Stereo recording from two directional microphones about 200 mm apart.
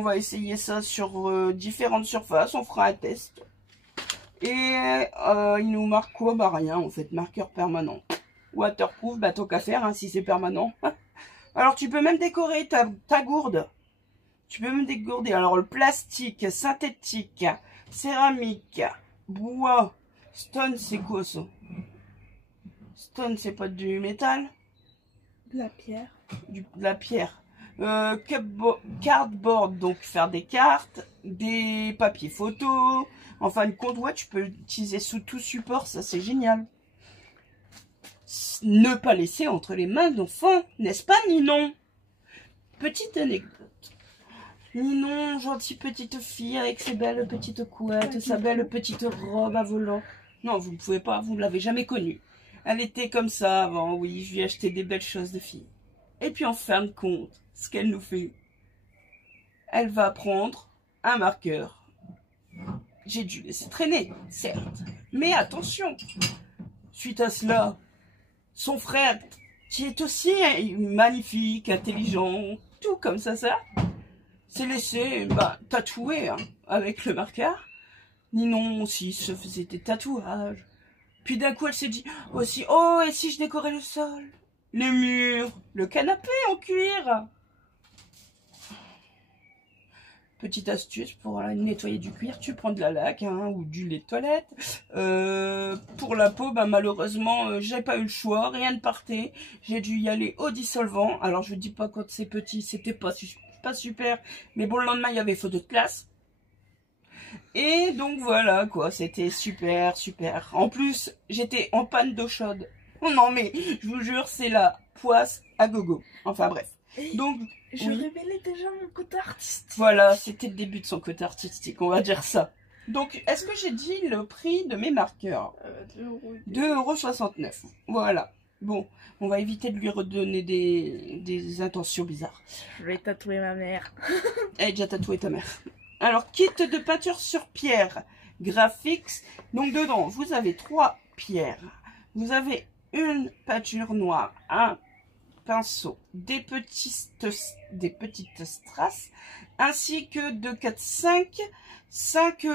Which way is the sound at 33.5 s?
10° left (ahead or behind).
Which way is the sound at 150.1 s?
10° left (ahead or behind).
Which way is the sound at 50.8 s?
10° left (ahead or behind).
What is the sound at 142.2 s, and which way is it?
Speech, 10° left (ahead or behind).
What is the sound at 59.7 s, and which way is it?
Speech, 10° left (ahead or behind).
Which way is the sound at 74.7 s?
10° left (ahead or behind).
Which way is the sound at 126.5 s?
5° left (ahead or behind).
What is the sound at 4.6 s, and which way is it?
Speech, 10° left (ahead or behind).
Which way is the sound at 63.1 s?
10° left (ahead or behind).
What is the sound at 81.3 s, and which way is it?
Speech, 10° left (ahead or behind).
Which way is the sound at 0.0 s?
10° left (ahead or behind).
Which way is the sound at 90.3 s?
10° left (ahead or behind).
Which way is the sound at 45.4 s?
10° left (ahead or behind).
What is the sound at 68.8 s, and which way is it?
Speech, 10° left (ahead or behind).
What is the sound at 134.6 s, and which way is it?
Speech, 5° left (ahead or behind).